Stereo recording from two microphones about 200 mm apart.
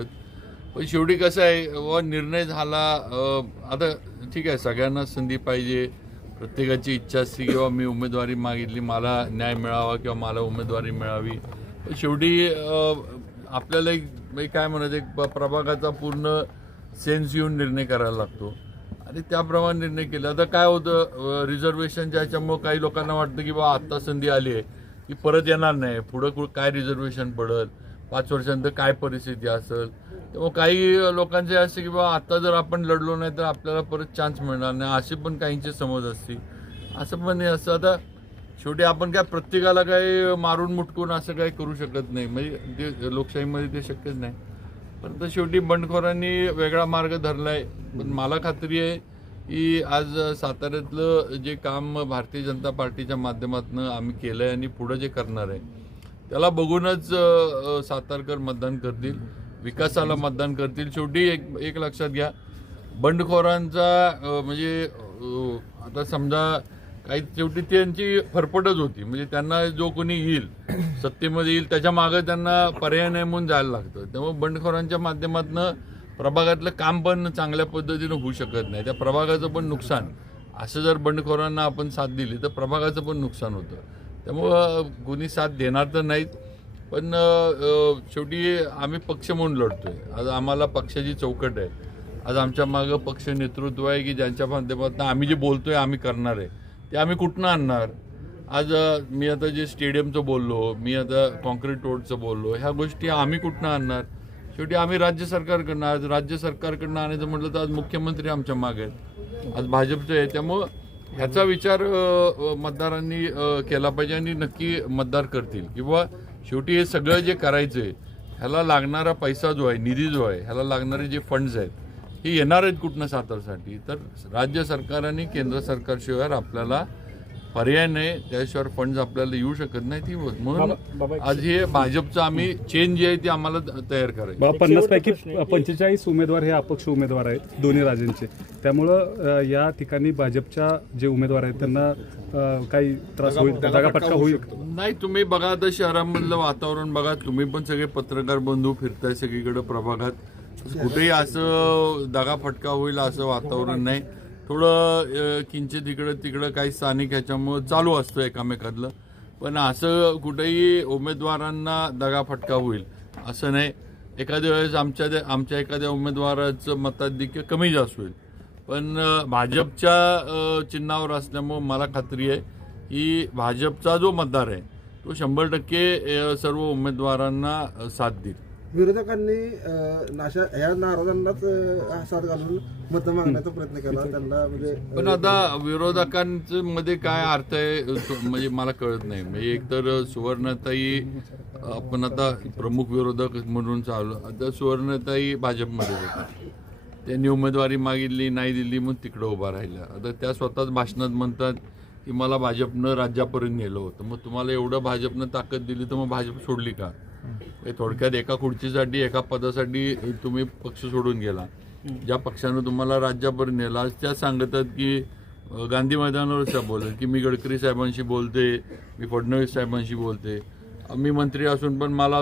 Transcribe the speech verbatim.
पण शेवटी कसं आहे व निर्णय झाला. आता ठीक आहे, सगळ्यांना संधी पाहिजे, प्रत्येकाची इच्छा असते किंवा मी उमेदवारी मागितली, मला न्याय मिळावा किंवा मला उमेदवारी मिळावी. पण शेवटी आपल्याला एक काय म्हणत एक प्रभागाचा पूर्ण सेन्स येऊन निर्णय करायला लागतो आणि त्याप्रमाणे निर्णय केला. आता काय होतं, रिझर्वेशनच्या ह्याच्यामुळं काही लोकांना वाटतं की बा आत्ता संधी आली आहे की परत येणार नाही, पुढं काय रिझर्वेशन पडेल, पाच वर्षांनंतर काय परिस्थिती असेल. त्यामुळे काही लोकांचे असते की बा आत्ता जर आपण लढलो नाही तर आपल्याला परत चान्स मिळणार नाही, अशी पण काहींची समज असते. असं पण असं आता शेवटी आपण काय प्रत्येकाला काही मारून मुटकून असं काही करू शकत नाही, म्हणजे ते लोकशाहीमध्ये ते शक्यच नाही. पण तर शेवटी बंडखोरांनी वेगळा मार्ग धरला आहे. पण मला खात्री आहे की आज साताऱ्यातलं जे काम भारतीय जनता पार्टीच्या माध्यमातून आम्ही केलं आहे आणि पुढं जे करणार आहे त्याला बघूनच सातारकर मतदान करतील, विकासाला मतदान करतील. शेवटी एक एक लक्षात घ्या, बंडखोरांचा म्हणजे आता समजा काही शेवटी त्यांची फरफटच होती, म्हणजे त्यांना जो कोणी येईल सत्तेमध्ये येईल त्याच्या मागे त्यांना पर्याय नाही म्हणून जायला लागतं. त्यामुळे बंडखोरांच्या माध्यमातून प्रभागातलं काम पण चांगल्या पद्धतीनं होऊ शकत नाही, त्या प्रभागाचं पण नुकसान. असं जर बंडखोरांना आपण साथ दिली तर प्रभागाचं पण नुकसान होतं. त्यामुळं कोणी साथ देणार तर नाहीत, पण शेवटी आम्ही पक्ष म्हणून लढतोय. आज आम्हाला पक्षाची चौकट आहे, आज आमच्या मागं पक्ष नेतृत्व आहे की ज्यांच्या माध्यमातून आम्ही जे बोलतोय आम्ही करणार आहे ते आम्ही कुठनं आणणार. आज मी आता जे स्टेडियमचं बोललो, मी आता कॉन्क्रीट रोडचं बोललो, ह्या गोष्टी आम्ही कुठनं आणणार. शेवटी आम्ही राज्य सरकारकडनं, आज राज्य सरकारकडनं आणायचं म्हटलं तर आज मुख्यमंत्री आमच्या मागे आहेत, आज भाजपचं आहे. त्यामुळं ह्याचा विचार मतदारांनी केला पाहिजे आणि नक्की मतदार करतील. किंवा शेवटी हे सगळं जे करायचं आहे ह्याला लागणारा पैसा जो आहे, निधी जो आहे, ह्याला लागणारे जे फंड्स आहेत हे येणार आहेत कुठनं सातारसाठी, तर राज्य सरकार आणि केंद्र सरकारशिवाय आपल्याला पर्याय नाही, त्याशिवाय फंड्स आपल्याला येऊ शकत नाही. ती म्हणून आज हे भाजपचं आम्ही चेंज जे आहे ते आम्हाला तयार करायचं. पन्नास पैकी पंचेचाळीस उमेदवार हे अपक्ष उमेदवार आहेत दोन्ही राज्यांचे, त्यामुळं या ठिकाणी भाजपच्या जे उमेदवार आहेत त्यांना काही त्रास होईल, जागापट्टा होईल नाही. तुम्ही बघा आता शहरामधलं वातावरण बघा, तुम्ही पण सगळे पत्रकार बंधू फिरताय सगळीकडे प्रभागात, कुठेही असं दगाफटका होईल असं वातावरण नाही. थोडं किंचित तिकडं तिकडं काही स्थानिक ह्याच्यामुळं चालू असतं एकामेकातलं, पण असं कुठेही उमेदवारांना दगाफटका होईल असं नाही. एखाद्या वेळेस आमच्या आमच्या एखाद्या उमेदवाराचं मताधिक्य कमी जास्त होईल, पण भाजपच्या चिन्हावर असल्यामुळं मला खात्री आहे की भाजपचा जो मतदार आहे तो शंभर टक्के सर्व उमेदवारांना साथ देईल. विरोधकांनी नाशा ह्या नाराजांनाच हात घालून मत मागण्याचा प्रयत्न केला त्यांना, म्हणजे पण आता विरोधकांच्या मध्ये काय अर्थ आहे म्हणजे मला कळत नाही. म्हणजे एकतर सुवर्णताई आपण आता प्रमुख विरोधक म्हणून चालू, आता सुवर्णताई भाजपमध्ये होत्या, त्यांनी उमेदवारी मागितली नाही दिली मग तिकडं उभा राहिल्या. आता त्या स्वतःच भाषणात म्हणतात की मला भाजपनं राज्यापर्यंत नेलं होतं. मग तुम्हाला एवढं भाजपनं ताकद दिली तर मग भाजप सोडली का? थोडक्यात एका खुर्चीसाठी एका पदासाठी तुम्ही पक्ष सोडून गेला. ज्या पक्षानं तुम्हाला राज्यापर्यंत नेला, आज त्या सांगतात की गांधी मैदानावर बोलत की मी गडकरी साहेबांशी बोलते, मी फडणवीस साहेबांशी बोलते, मी मंत्री असून पण मला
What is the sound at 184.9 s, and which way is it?
A man's voice, 10° left (ahead or behind).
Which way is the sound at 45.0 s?
5° left (ahead or behind).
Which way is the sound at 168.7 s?
10° left (ahead or behind).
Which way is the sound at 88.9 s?
Centre (ahead or behind).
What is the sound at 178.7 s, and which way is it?
A man's voice, 55° right (ahead or behind).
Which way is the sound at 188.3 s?
Centre (ahead or behind).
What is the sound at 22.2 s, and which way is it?
A man's voice, 10° left (ahead or behind).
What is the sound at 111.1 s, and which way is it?
Speech, 5° left (ahead or behind).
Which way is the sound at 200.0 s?
Centre (ahead or behind).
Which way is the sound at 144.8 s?
5° left (ahead or behind).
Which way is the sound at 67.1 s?
5° left (ahead or behind).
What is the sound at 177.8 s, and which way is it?
A man's voice, 10° left (ahead or behind).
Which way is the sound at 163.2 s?
5° left (ahead or behind).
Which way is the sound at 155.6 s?
10° left (ahead or behind).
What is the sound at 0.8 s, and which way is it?
Speech, centre (ahead or behind).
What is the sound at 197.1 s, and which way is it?
A man's voice, centre (ahead or behind).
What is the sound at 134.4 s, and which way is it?
Speech, 45° left (ahead or behind).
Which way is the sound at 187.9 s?
15° right (ahead or behind).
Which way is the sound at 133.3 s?
Centre (ahead or behind).